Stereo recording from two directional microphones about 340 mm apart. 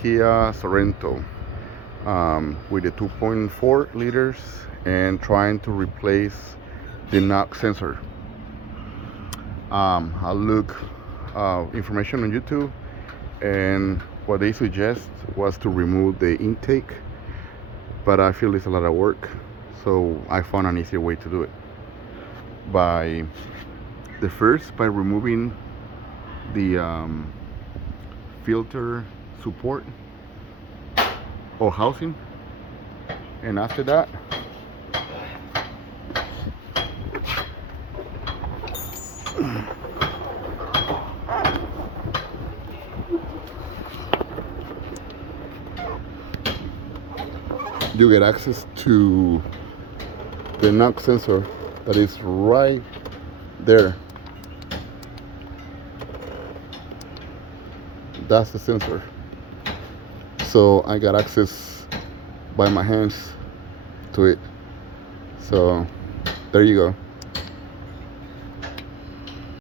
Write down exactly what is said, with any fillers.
Kia Sorento um, with the two point four liters and trying to replace the knock sensor. Um, I look uh, information on YouTube, and what they suggest was to remove the intake, but I feel it's a lot of work, so I found an easier way to do it. By the first, by removing the um, filter support or housing, and after that you get access to the knock sensor that is right there. That's the sensor. So I got access by my hands to it. So there you go.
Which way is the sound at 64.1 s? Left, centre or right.
Centre.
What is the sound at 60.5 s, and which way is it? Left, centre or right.
Speech, centre.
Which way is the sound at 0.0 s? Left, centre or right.
Centre.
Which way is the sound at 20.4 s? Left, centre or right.
Centre.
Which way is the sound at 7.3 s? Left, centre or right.
Centre.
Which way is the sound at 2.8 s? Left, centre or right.
Centre.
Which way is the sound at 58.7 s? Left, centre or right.
Centre.